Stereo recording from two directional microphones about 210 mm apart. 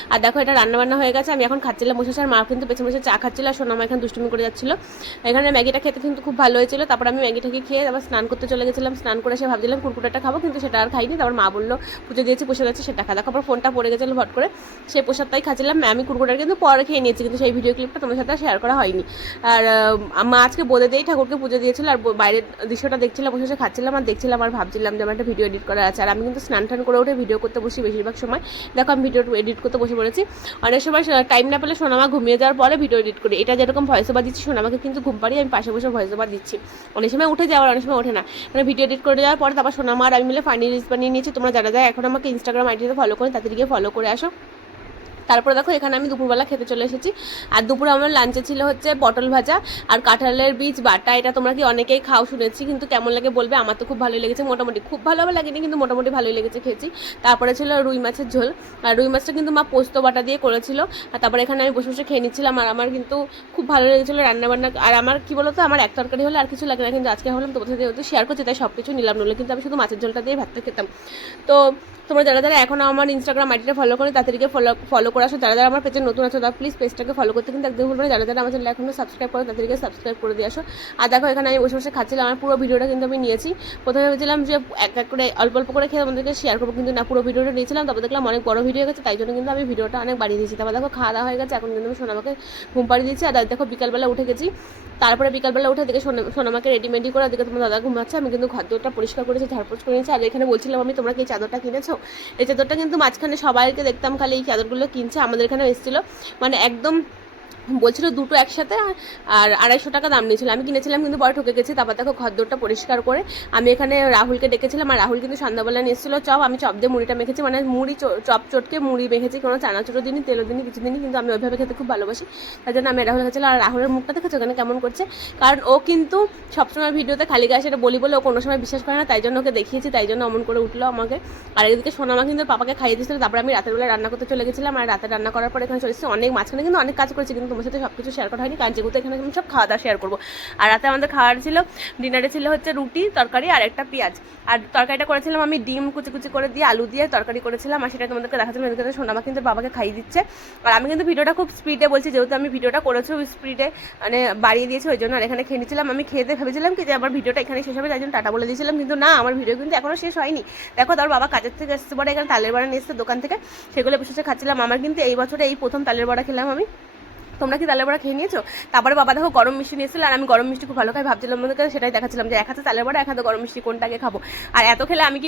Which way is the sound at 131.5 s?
20° right (ahead or behind).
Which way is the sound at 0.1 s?
25° right (ahead or behind).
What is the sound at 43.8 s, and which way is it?
A woman's voice, 25° right (ahead or behind).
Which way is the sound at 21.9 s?
20° right (ahead or behind).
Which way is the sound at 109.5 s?
25° right (ahead or behind).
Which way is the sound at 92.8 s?
20° right (ahead or behind).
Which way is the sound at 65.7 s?
20° right (ahead or behind).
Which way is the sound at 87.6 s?
25° right (ahead or behind).